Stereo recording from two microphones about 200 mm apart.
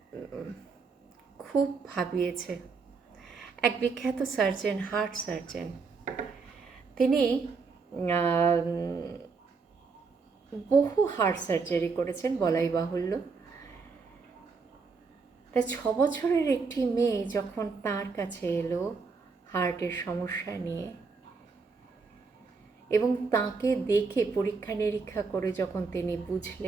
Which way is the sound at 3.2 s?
Centre (ahead or behind).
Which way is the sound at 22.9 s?
15° left (ahead or behind).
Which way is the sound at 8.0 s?
15° left (ahead or behind).